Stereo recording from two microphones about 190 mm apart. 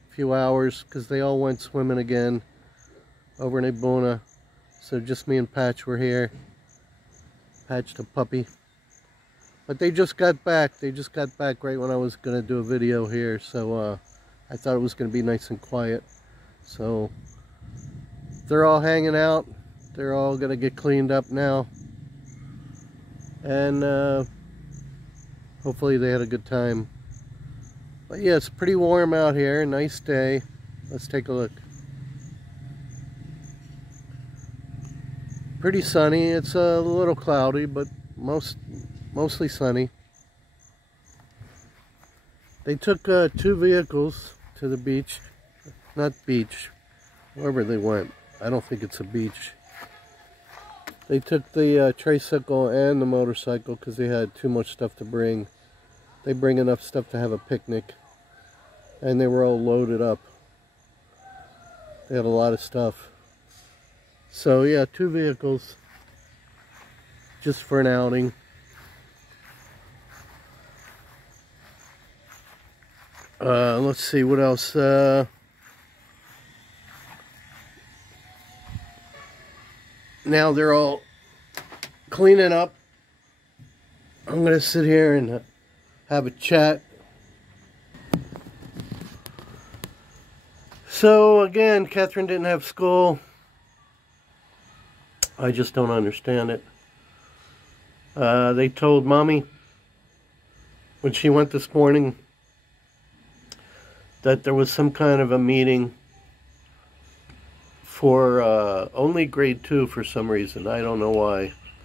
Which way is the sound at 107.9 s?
5° right (ahead or behind).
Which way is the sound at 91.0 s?
5° right (ahead or behind).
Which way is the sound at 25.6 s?
10° right (ahead or behind).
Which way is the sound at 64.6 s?
5° right (ahead or behind).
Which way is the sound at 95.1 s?
10° right (ahead or behind).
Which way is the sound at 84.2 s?
5° right (ahead or behind).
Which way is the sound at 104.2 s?
10° right (ahead or behind).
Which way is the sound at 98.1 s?
10° right (ahead or behind).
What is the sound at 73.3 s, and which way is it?
Speech, 5° right (ahead or behind).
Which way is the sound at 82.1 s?
5° right (ahead or behind).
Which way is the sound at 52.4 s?
30° right (ahead or behind).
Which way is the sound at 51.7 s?
10° right (ahead or behind).